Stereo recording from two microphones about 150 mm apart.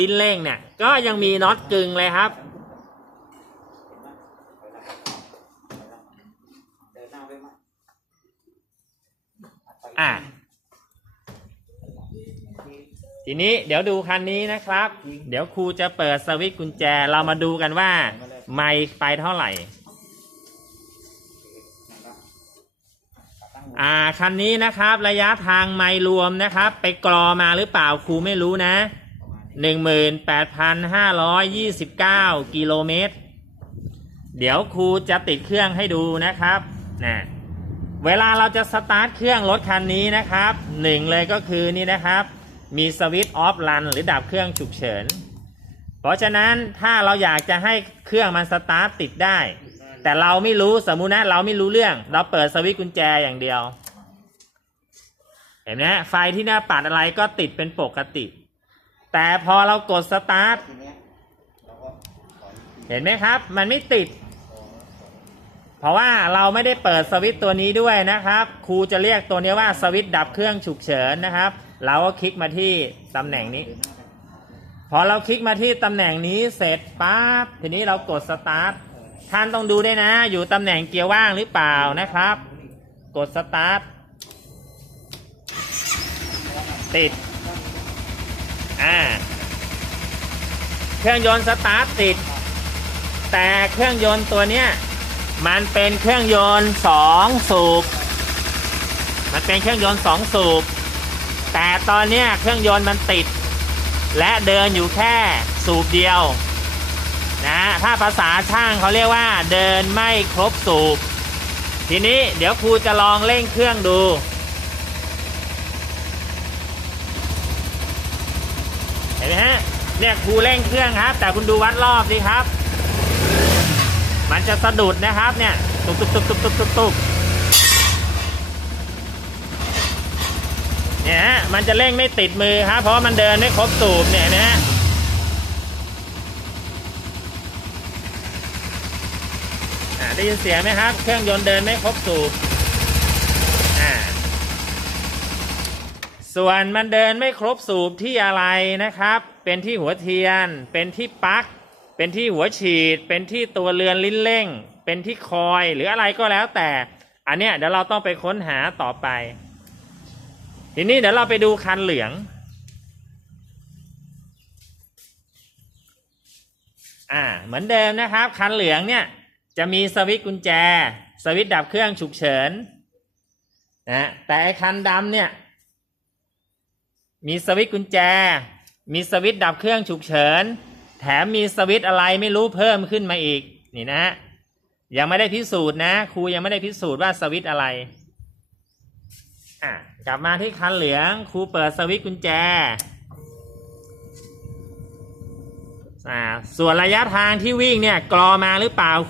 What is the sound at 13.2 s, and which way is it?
Speech, 10° right (ahead or behind).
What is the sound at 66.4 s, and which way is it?
Speech, 20° right (ahead or behind).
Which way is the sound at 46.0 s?
15° right (ahead or behind).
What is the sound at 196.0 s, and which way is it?
Speech, 10° right (ahead or behind).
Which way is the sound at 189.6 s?
20° right (ahead or behind).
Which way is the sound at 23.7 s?
10° right (ahead or behind).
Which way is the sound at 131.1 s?
10° right (ahead or behind).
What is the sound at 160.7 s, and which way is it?
Speech, 5° right (ahead or behind).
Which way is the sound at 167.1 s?
20° right (ahead or behind).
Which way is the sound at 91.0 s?
5° right (ahead or behind).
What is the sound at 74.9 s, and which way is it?
A man's voice, 20° right (ahead or behind).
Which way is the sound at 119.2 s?
15° right (ahead or behind).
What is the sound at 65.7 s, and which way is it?
A man's voice, 15° right (ahead or behind).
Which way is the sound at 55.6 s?
15° right (ahead or behind).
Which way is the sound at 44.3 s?
15° right (ahead or behind).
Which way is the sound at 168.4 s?
Centre (ahead or behind).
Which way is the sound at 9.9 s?
10° right (ahead or behind).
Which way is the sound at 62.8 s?
20° right (ahead or behind).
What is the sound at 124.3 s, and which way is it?
Speech, 10° right (ahead or behind).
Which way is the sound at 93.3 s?
5° right (ahead or behind).